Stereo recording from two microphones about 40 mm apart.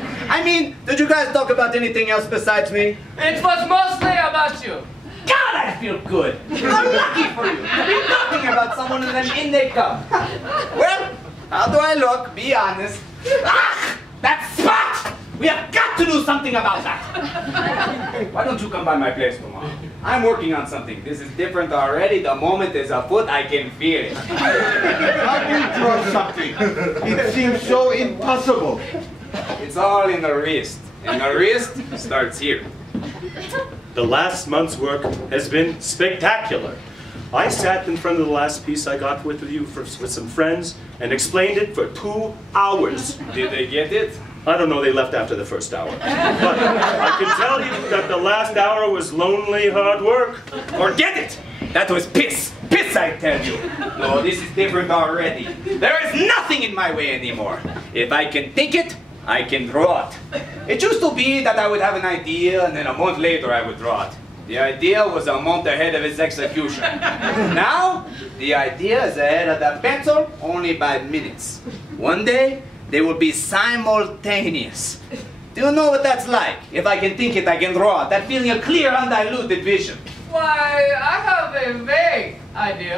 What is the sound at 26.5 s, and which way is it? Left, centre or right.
Speech, centre.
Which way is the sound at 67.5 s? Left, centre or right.
Centre.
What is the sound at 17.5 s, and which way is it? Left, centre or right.
Speech, centre.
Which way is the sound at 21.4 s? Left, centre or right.
Centre.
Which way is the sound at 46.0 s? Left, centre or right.
Centre.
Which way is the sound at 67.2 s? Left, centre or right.
Centre.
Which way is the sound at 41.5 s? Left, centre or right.
Centre.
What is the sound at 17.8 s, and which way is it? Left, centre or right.
A man's voice, centre.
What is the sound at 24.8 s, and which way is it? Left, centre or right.
Speech, centre.